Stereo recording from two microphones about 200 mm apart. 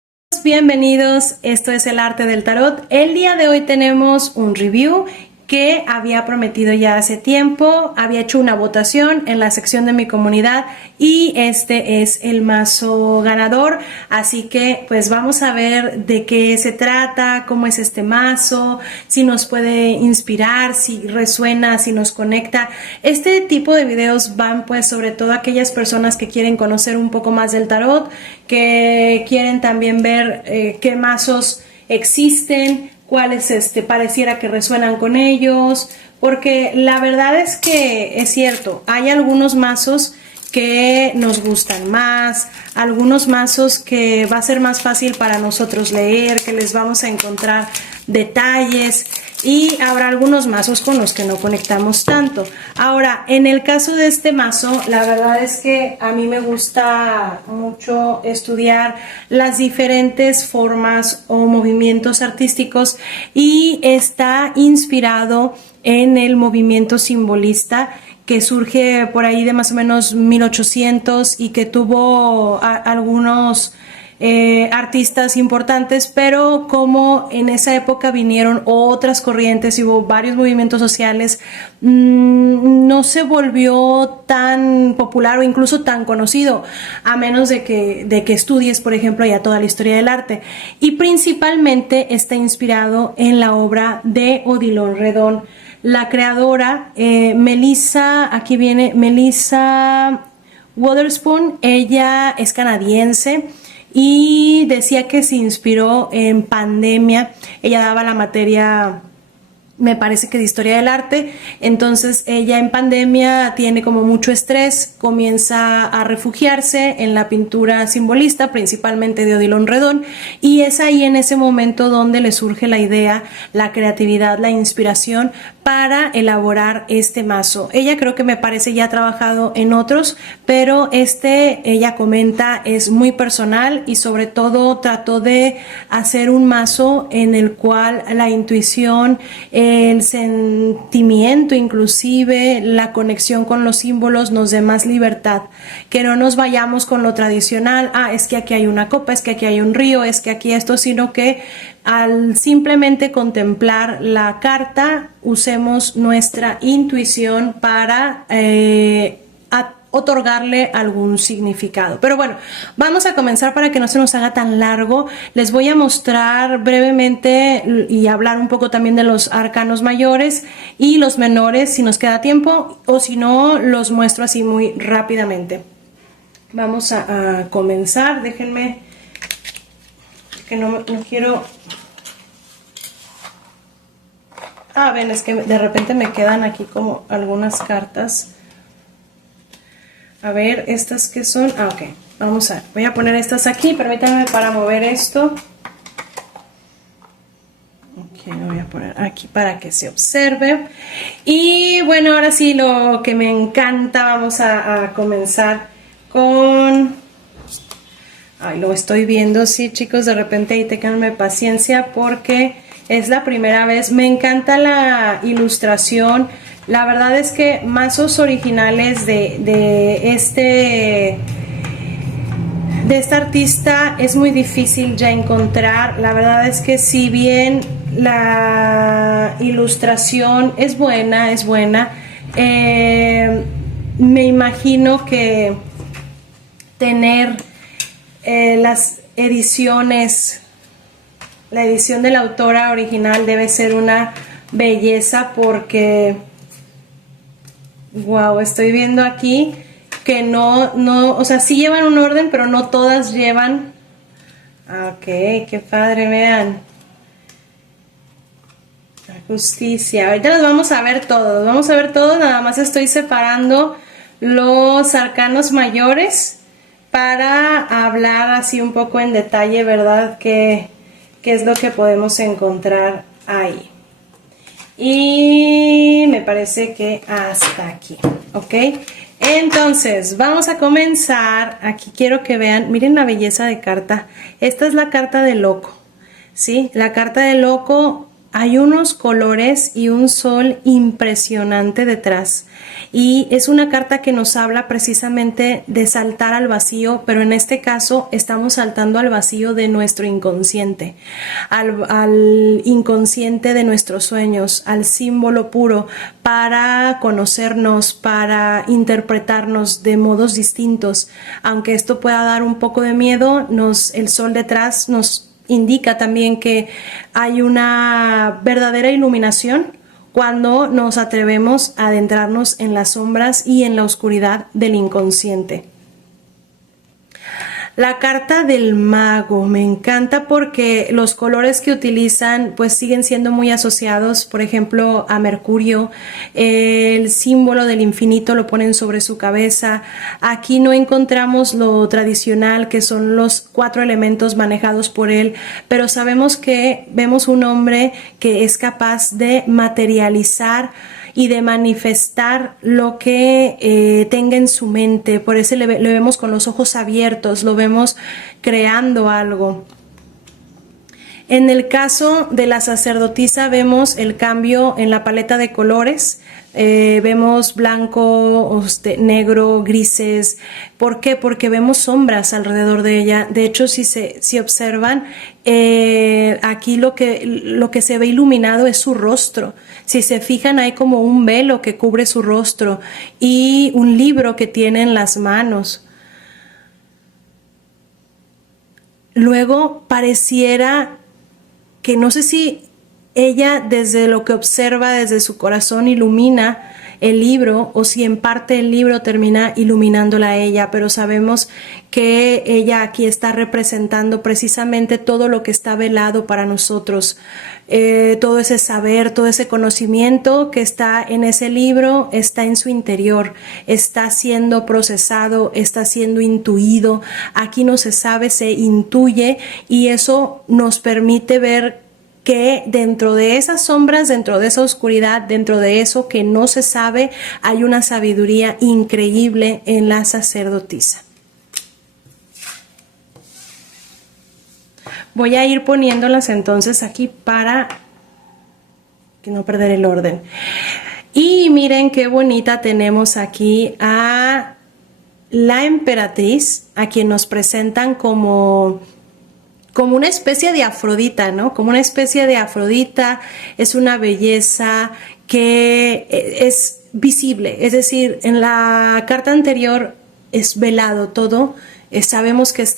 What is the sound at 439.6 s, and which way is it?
Speech, 50° right (ahead or behind).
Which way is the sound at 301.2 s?
55° right (ahead or behind).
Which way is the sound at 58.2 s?
55° right (ahead or behind).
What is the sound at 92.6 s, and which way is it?
Speech, 55° right (ahead or behind).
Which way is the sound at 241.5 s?
55° right (ahead or behind).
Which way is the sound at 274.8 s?
55° right (ahead or behind).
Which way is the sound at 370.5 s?
50° right (ahead or behind).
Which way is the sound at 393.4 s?
50° right (ahead or behind).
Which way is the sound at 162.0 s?
50° right (ahead or behind).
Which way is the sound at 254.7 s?
55° right (ahead or behind).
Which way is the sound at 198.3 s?
50° right (ahead or behind).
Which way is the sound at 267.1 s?
55° right (ahead or behind).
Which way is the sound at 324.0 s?
55° right (ahead or behind).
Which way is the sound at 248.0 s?
55° right (ahead or behind).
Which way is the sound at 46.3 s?
50° right (ahead or behind).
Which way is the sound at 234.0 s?
50° right (ahead or behind).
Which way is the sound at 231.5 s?
55° right (ahead or behind).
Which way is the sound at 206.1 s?
55° right (ahead or behind).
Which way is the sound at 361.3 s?
50° right (ahead or behind).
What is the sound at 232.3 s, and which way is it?
Child singing, 55° right (ahead or behind).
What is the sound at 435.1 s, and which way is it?
A woman's voice, 50° right (ahead or behind).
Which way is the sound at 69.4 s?
55° right (ahead or behind).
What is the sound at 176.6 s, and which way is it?
Speech, 50° right (ahead or behind).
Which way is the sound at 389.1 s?
55° right (ahead or behind).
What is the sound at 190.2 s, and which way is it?
A woman's voice, 50° right (ahead or behind).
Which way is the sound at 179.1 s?
55° right (ahead or behind).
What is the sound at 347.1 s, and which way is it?
Speech, 50° right (ahead or behind).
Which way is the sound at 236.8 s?
55° right (ahead or behind).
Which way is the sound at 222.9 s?
55° right (ahead or behind).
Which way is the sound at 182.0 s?
30° right (ahead or behind).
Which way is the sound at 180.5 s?
55° right (ahead or behind).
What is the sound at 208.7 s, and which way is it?
A woman's voice, 50° right (ahead or behind).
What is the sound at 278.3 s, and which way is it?
A woman's voice, 50° right (ahead or behind).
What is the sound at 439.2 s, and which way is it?
A woman's voice, 50° right (ahead or behind).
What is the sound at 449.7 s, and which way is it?
Speech, 50° right (ahead or behind).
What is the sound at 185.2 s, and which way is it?
A woman's voice, 50° right (ahead or behind).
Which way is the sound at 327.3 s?
50° right (ahead or behind).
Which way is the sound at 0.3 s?
50° right (ahead or behind).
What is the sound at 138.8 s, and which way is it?
Speech, 55° right (ahead or behind).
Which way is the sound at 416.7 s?
50° right (ahead or behind).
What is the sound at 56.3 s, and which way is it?
Speech, 50° right (ahead or behind).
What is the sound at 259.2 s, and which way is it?
A woman's voice, 50° right (ahead or behind).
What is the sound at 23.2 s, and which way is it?
A woman's voice, 50° right (ahead or behind).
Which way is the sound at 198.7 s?
50° right (ahead or behind).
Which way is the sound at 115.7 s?
55° right (ahead or behind).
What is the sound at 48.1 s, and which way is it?
Speech, 50° right (ahead or behind).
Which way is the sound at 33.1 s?
45° right (ahead or behind).